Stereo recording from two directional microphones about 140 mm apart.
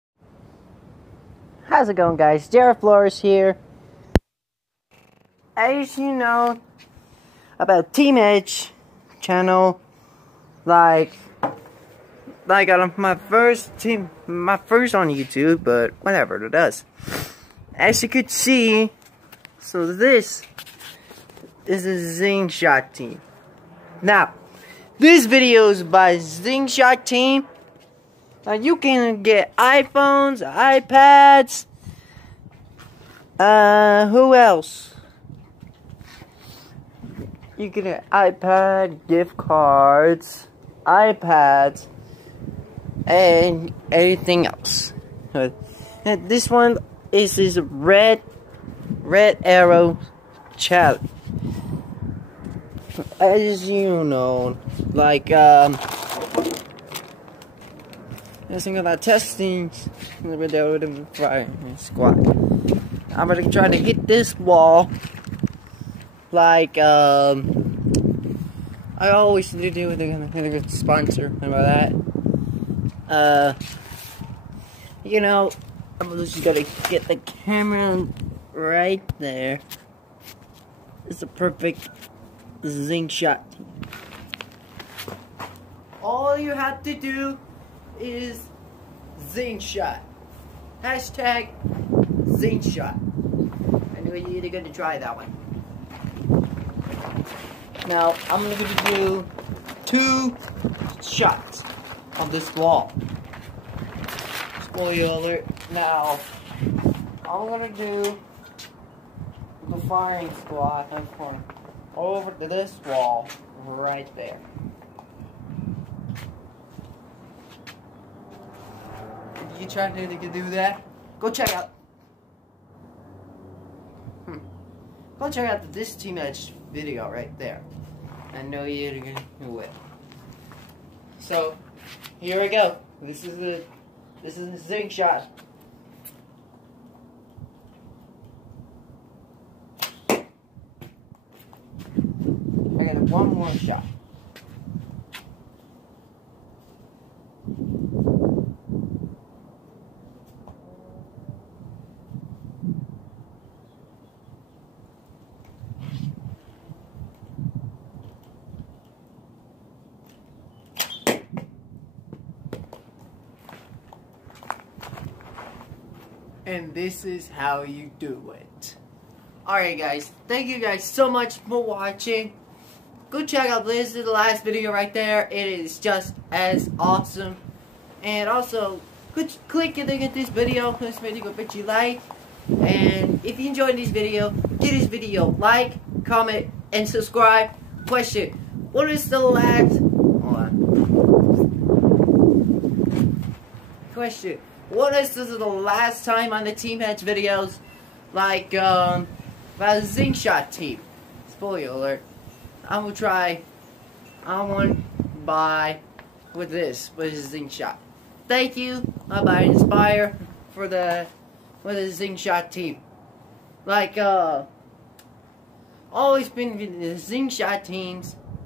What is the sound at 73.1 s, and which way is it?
Speech, 40° right (ahead or behind).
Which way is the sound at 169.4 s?
20° right (ahead or behind).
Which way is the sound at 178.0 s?
10° right (ahead or behind).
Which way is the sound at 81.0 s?
60° right (ahead or behind).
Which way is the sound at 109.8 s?
40° right (ahead or behind).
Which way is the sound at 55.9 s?
40° left (ahead or behind).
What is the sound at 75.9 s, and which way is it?
Speech, 50° right (ahead or behind).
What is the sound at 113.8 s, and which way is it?
Speech, 60° right (ahead or behind).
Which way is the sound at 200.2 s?
10° right (ahead or behind).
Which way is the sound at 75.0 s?
65° right (ahead or behind).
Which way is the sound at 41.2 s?
30° right (ahead or behind).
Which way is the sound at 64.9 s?
75° left (ahead or behind).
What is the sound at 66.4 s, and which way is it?
Speech, 65° right (ahead or behind).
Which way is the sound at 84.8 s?
15° left (ahead or behind).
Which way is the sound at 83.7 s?
5° left (ahead or behind).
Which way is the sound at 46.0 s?
20° left (ahead or behind).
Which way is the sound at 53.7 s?
45° right (ahead or behind).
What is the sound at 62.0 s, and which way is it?
Speech, 35° right (ahead or behind).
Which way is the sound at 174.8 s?
10° right (ahead or behind).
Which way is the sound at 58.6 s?
55° right (ahead or behind).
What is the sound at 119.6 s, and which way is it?
Speech, 35° right (ahead or behind).